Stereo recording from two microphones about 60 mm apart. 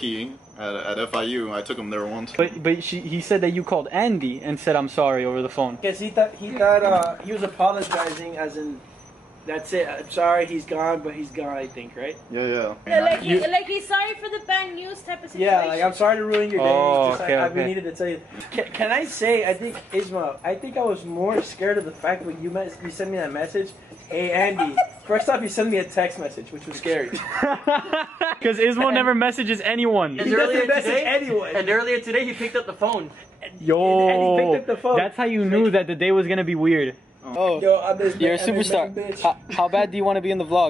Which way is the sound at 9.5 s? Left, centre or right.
Centre.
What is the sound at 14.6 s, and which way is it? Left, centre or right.
A woman's voice, left.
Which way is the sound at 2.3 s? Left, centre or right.
Right.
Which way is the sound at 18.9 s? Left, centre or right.
Right.